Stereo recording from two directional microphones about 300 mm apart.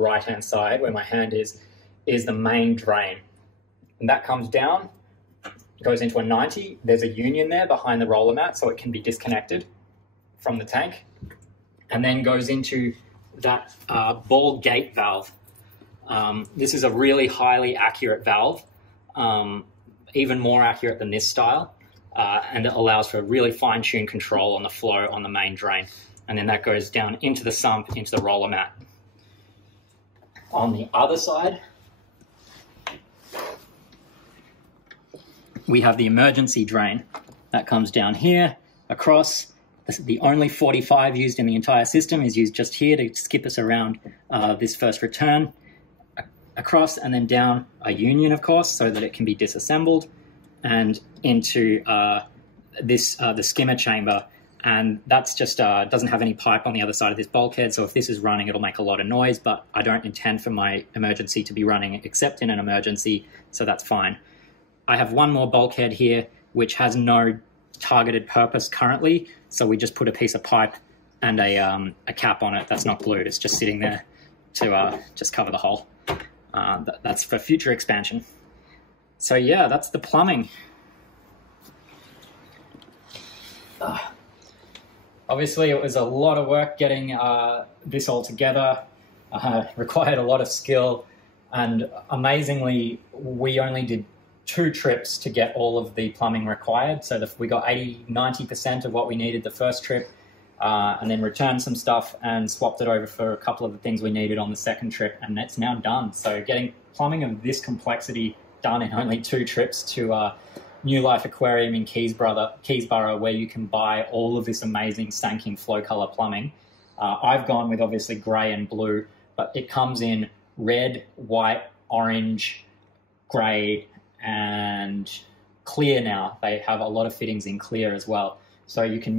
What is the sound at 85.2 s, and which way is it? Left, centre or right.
A man's voice, left.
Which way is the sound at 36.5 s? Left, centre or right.
Left.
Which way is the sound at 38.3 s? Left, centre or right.
Left.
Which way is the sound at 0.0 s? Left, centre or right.
Left.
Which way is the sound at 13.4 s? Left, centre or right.
Left.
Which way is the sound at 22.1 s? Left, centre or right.
Left.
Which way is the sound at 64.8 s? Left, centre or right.
Left.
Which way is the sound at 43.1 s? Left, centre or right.
Left.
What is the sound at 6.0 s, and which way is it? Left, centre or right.
Speech, left.